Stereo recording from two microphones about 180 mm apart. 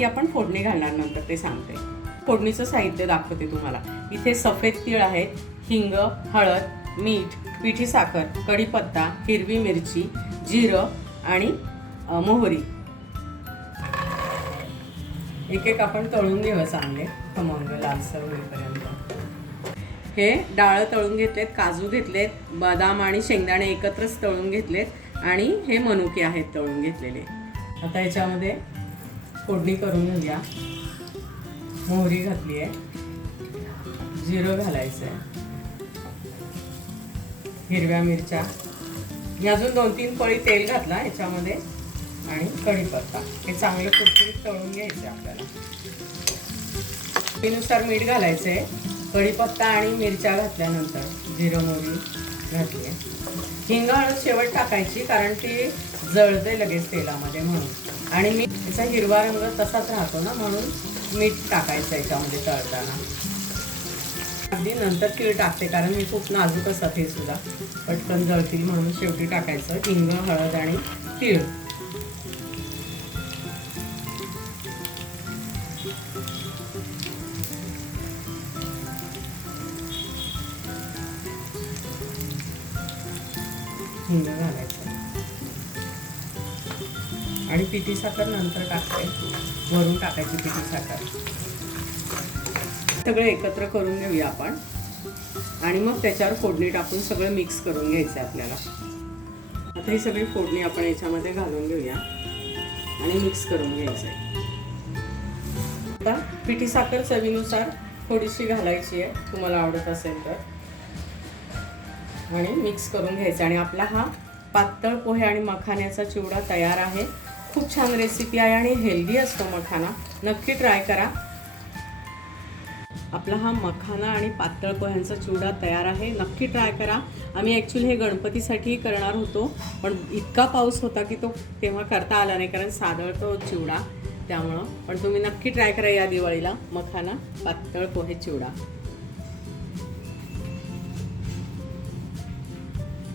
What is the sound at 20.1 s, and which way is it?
A woman's voice, 60° right (ahead or behind).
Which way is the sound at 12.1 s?
45° right (ahead or behind).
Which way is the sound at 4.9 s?
40° right (ahead or behind).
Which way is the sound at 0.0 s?
45° right (ahead or behind).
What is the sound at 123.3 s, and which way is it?
A woman's voice, 40° left (ahead or behind).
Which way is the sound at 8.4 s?
40° right (ahead or behind).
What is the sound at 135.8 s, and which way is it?
A woman's voice, 55° left (ahead or behind).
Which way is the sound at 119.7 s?
45° right (ahead or behind).